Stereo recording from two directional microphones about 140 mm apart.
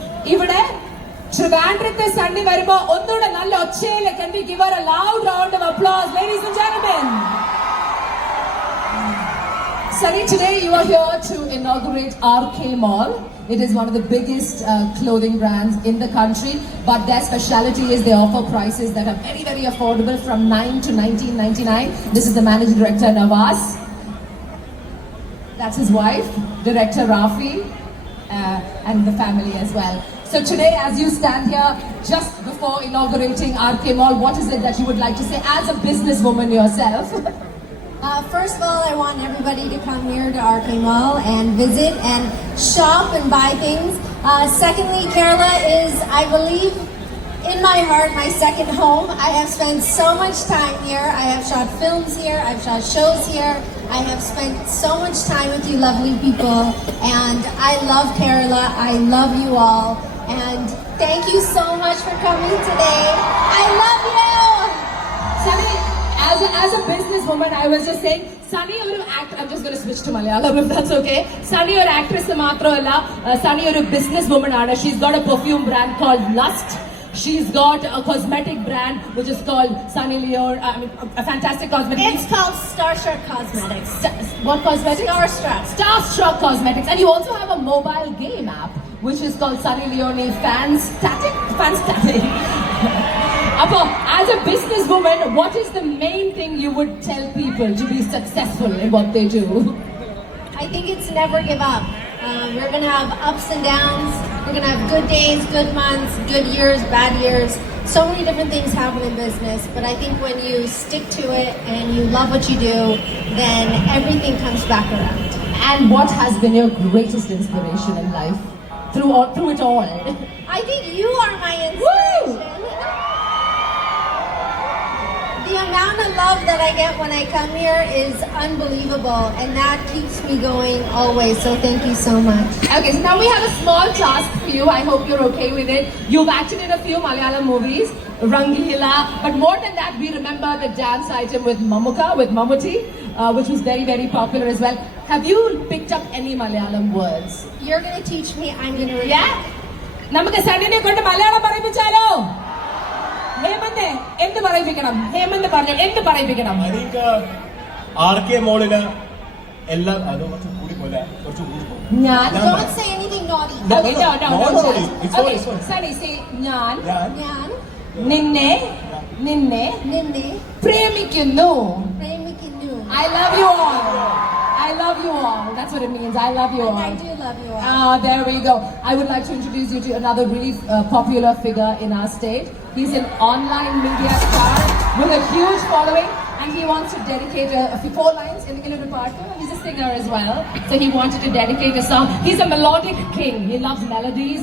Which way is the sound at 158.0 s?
15° right (ahead or behind).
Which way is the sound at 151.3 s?
15° right (ahead or behind).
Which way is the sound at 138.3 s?
15° right (ahead or behind).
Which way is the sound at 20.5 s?
20° right (ahead or behind).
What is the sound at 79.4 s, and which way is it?
A woman's voice, 15° right (ahead or behind).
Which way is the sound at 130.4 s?
15° right (ahead or behind).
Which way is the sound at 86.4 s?
20° right (ahead or behind).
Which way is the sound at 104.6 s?
15° right (ahead or behind).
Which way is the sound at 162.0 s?
20° right (ahead or behind).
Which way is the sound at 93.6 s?
15° right (ahead or behind).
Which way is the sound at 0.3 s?
20° right (ahead or behind).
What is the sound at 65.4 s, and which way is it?
Music, 20° right (ahead or behind).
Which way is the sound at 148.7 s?
15° right (ahead or behind).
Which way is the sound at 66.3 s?
20° right (ahead or behind).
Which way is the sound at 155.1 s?
15° right (ahead or behind).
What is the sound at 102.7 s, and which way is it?
A woman's voice, 20° right (ahead or behind).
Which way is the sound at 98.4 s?
15° right (ahead or behind).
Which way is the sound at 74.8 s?
15° right (ahead or behind).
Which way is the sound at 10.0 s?
20° right (ahead or behind).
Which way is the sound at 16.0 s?
20° right (ahead or behind).